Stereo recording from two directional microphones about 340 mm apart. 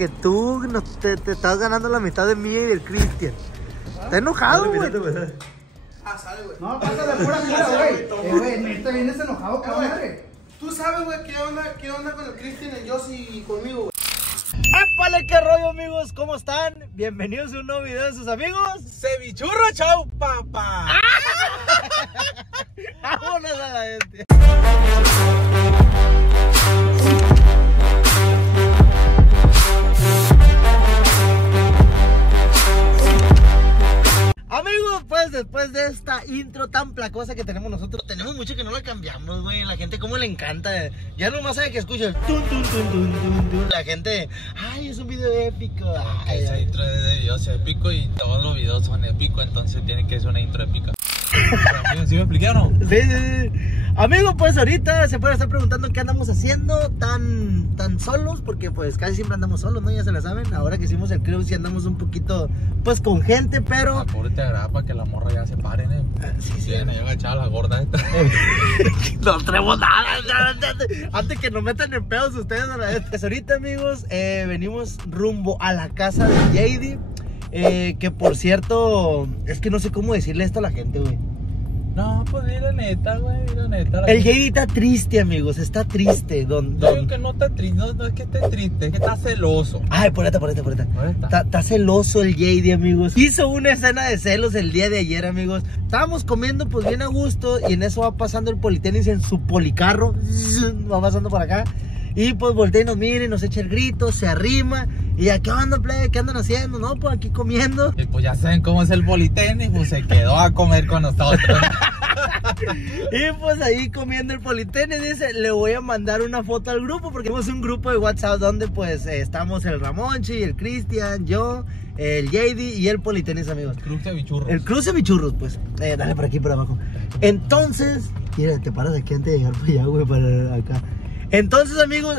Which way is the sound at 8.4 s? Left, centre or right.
Centre.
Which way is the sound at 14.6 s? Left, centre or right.
Centre.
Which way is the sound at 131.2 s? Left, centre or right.
Centre.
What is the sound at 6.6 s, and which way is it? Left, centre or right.
Speech, centre.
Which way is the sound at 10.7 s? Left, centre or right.
Centre.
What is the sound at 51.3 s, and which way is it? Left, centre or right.
Speech, centre.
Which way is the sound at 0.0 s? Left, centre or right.
Centre.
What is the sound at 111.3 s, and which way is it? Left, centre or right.
Speech, centre.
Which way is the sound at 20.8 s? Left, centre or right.
Centre.